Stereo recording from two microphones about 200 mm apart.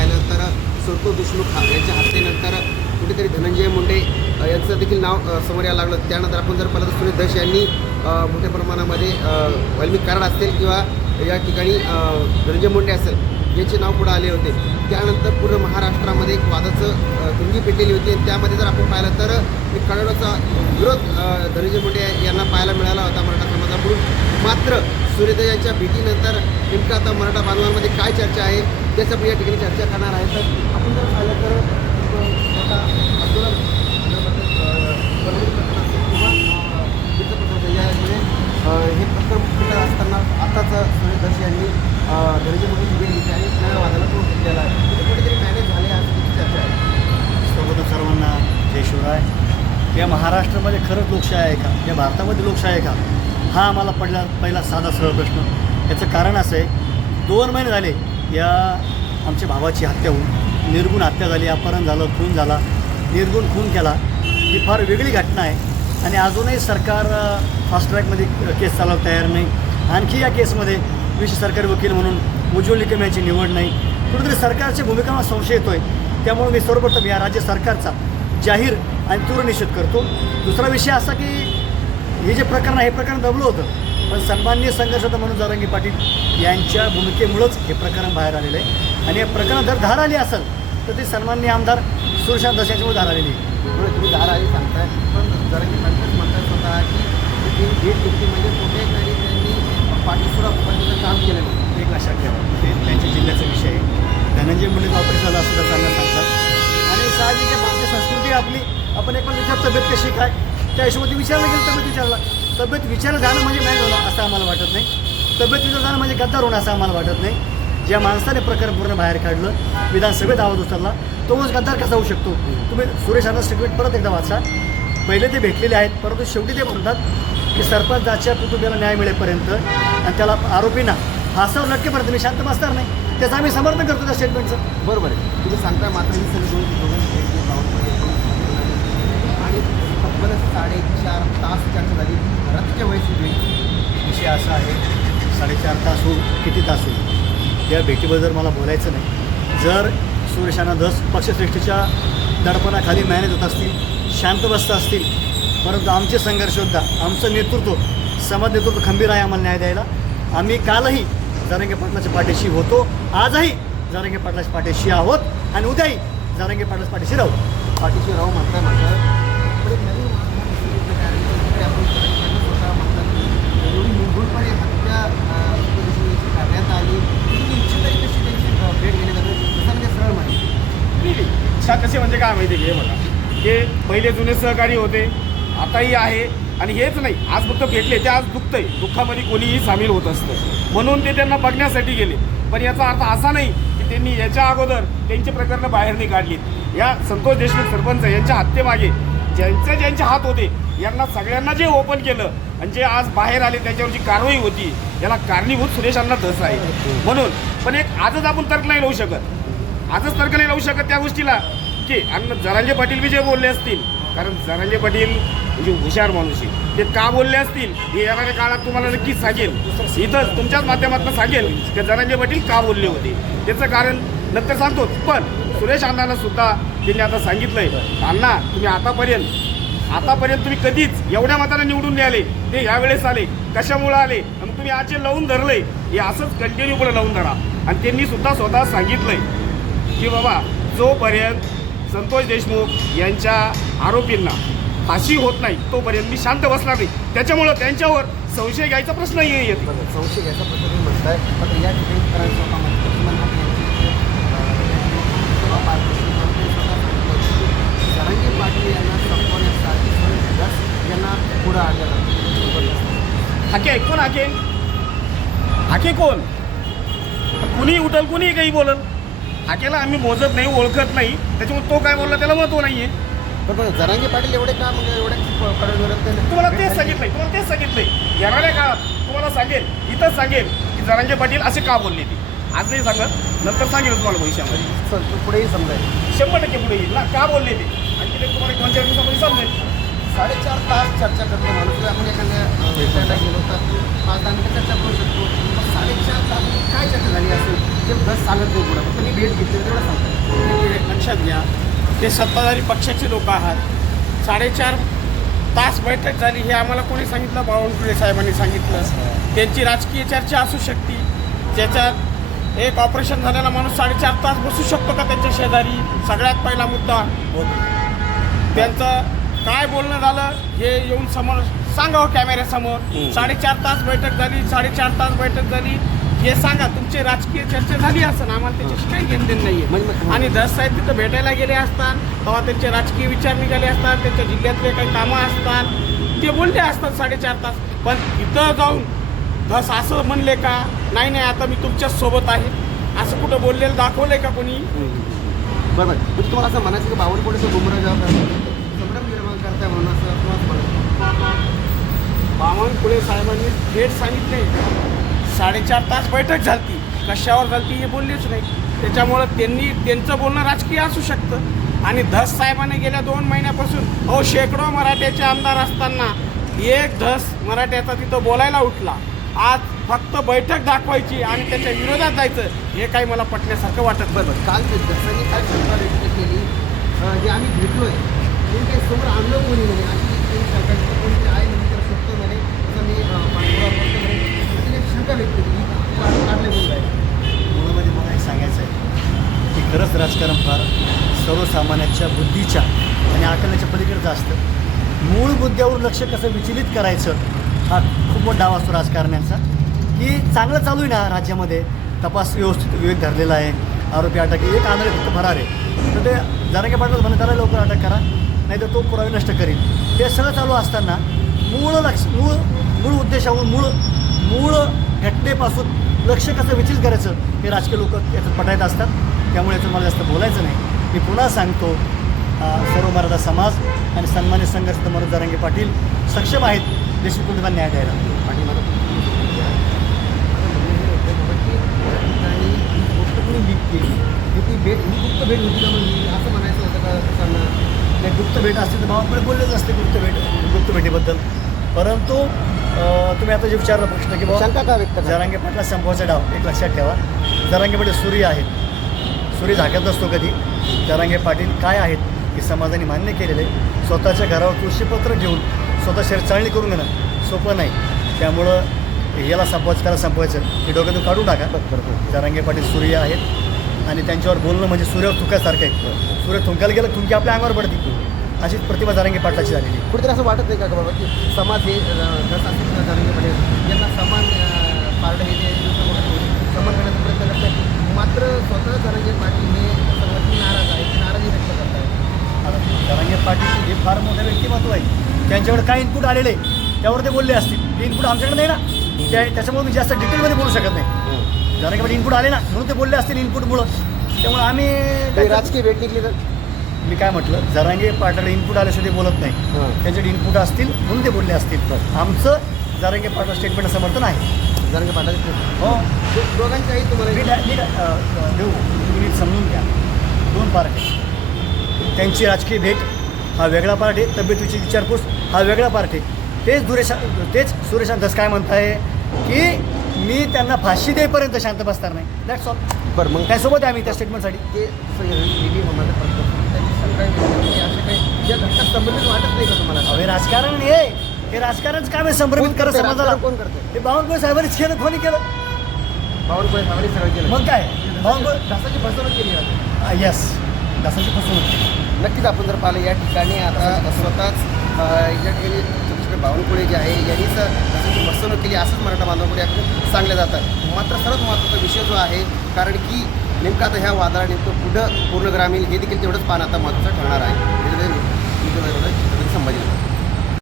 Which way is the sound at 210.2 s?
Centre (ahead or behind).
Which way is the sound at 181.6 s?
5° left (ahead or behind).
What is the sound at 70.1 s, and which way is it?
A man's voice, 5° left (ahead or behind).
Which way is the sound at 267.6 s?
Centre (ahead or behind).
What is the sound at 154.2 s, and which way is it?
Speech, centre (ahead or behind).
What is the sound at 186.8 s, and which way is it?
Speech, centre (ahead or behind).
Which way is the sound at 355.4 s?
Centre (ahead or behind).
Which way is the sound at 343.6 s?
Centre (ahead or behind).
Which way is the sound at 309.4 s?
Centre (ahead or behind).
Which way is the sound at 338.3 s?
Centre (ahead or behind).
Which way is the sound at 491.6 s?
5° left (ahead or behind).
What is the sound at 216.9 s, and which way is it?
A man's voice, centre (ahead or behind).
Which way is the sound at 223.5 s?
5° left (ahead or behind).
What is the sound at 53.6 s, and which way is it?
Speech, 5° left (ahead or behind).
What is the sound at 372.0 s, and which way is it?
Speech, 5° left (ahead or behind).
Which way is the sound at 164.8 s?
5° left (ahead or behind).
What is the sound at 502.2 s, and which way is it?
Speech, 5° left (ahead or behind).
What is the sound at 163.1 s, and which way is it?
Speech, centre (ahead or behind).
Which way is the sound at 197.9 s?
Centre (ahead or behind).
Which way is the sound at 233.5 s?
5° left (ahead or behind).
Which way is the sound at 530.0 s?
10° left (ahead or behind).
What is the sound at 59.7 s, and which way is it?
Speech, centre (ahead or behind).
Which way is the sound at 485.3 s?
5° left (ahead or behind).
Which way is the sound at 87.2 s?
Centre (ahead or behind).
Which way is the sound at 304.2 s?
Centre (ahead or behind).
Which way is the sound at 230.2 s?
5° left (ahead or behind).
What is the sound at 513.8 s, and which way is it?
Speech, centre (ahead or behind).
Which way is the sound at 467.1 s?
Centre (ahead or behind).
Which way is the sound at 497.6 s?
5° left (ahead or behind).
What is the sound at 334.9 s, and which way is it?
Speech, 5° left (ahead or behind).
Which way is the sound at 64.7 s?
5° left (ahead or behind).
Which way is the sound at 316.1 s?
Centre (ahead or behind).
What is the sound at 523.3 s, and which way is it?
Speech, 5° left (ahead or behind).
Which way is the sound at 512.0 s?
Centre (ahead or behind).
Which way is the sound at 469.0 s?
Centre (ahead or behind).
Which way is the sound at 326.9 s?
Centre (ahead or behind).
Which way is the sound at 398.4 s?
Centre (ahead or behind).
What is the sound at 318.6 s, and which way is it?
Speech, centre (ahead or behind).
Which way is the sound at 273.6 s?
45° right (ahead or behind).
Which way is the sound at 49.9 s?
5° left (ahead or behind).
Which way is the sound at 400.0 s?
Centre (ahead or behind).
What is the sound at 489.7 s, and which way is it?
Speech, 5° left (ahead or behind).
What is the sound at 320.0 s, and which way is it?
Speech, centre (ahead or behind).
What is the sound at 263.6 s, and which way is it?
Speech, centre (ahead or behind).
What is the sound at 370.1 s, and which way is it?
Speech, 5° left (ahead or behind).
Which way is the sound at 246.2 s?
Centre (ahead or behind).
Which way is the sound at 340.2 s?
Centre (ahead or behind).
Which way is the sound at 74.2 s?
5° left (ahead or behind).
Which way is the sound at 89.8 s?
5° left (ahead or behind).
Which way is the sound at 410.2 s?
Centre (ahead or behind).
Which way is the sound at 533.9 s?
10° left (ahead or behind).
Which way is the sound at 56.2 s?
5° left (ahead or behind).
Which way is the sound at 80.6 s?
5° left (ahead or behind).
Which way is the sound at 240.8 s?
Centre (ahead or behind).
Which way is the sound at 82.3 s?
5° left (ahead or behind).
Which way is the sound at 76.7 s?
Centre (ahead or behind).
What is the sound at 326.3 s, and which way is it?
Speech, centre (ahead or behind).